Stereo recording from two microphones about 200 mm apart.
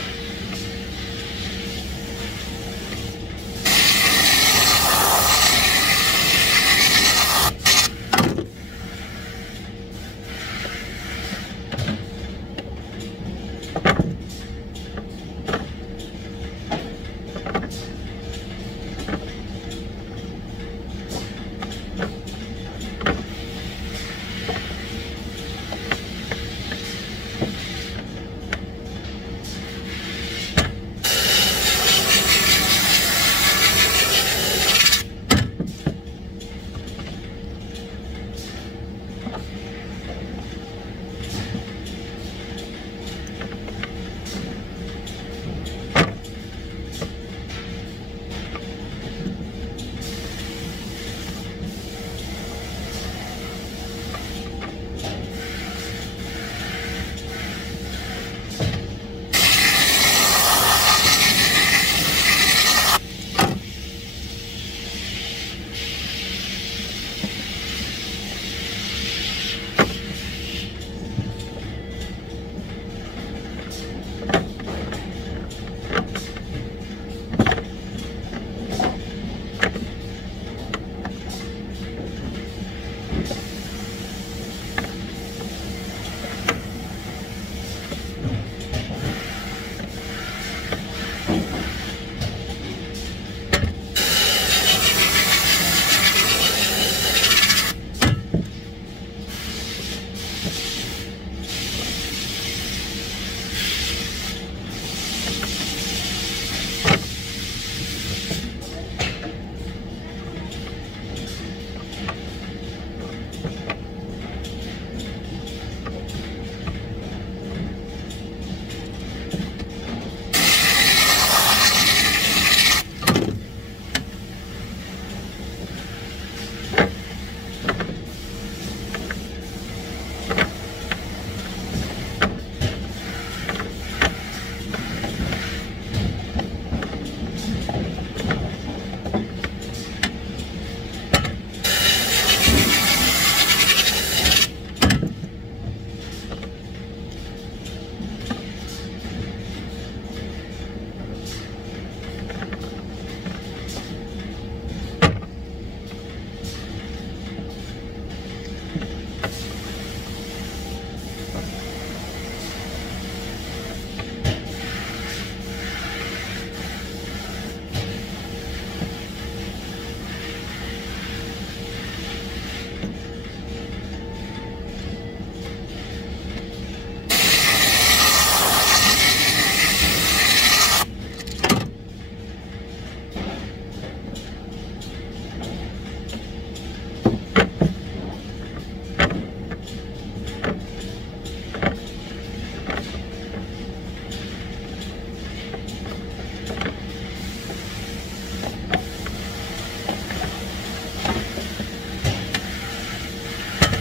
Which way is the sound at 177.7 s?
20° right (ahead or behind).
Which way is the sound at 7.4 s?
15° right (ahead or behind).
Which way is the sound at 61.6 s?
55° right (ahead or behind).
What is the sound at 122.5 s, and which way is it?
Vehicle, 15° right (ahead or behind).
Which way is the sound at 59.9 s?
20° right (ahead or behind).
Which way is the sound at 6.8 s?
15° right (ahead or behind).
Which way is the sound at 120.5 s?
20° right (ahead or behind).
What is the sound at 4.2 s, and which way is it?
Train, 20° right (ahead or behind).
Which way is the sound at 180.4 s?
15° right (ahead or behind).